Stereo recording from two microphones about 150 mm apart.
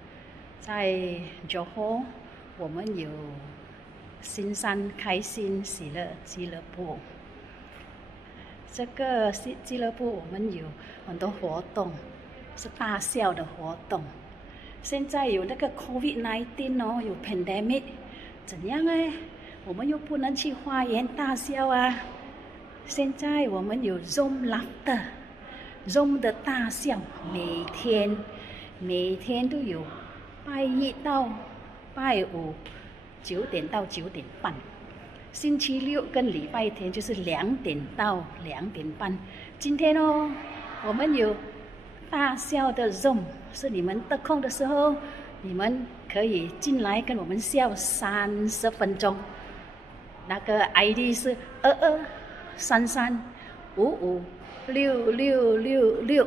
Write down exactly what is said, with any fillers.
在Johor，我们有新山开心喜乐俱乐部。这个俱乐部我们有很多活动，是大小的活动。现在有那个 COVID 十九 哦，有 pandemic， 怎样呢？我们又不能去花园大笑啊。现在我们有 Zoom laughter，Zoom 的大笑，每天每天都有。拜一到拜五九点到九点半，星期六跟礼拜天就是两点到两点半。今天哦，我们有大笑的 Zoom， 是你们得空的时候，你们可以进来跟我们笑三十分钟。那个 I D 是二二三三五五六六六六。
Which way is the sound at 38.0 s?
20° left (ahead or behind).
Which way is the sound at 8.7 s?
10° left (ahead or behind).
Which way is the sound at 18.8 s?
10° left (ahead or behind).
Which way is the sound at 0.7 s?
15° left (ahead or behind).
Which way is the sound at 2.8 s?
15° left (ahead or behind).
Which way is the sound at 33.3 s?
15° left (ahead or behind).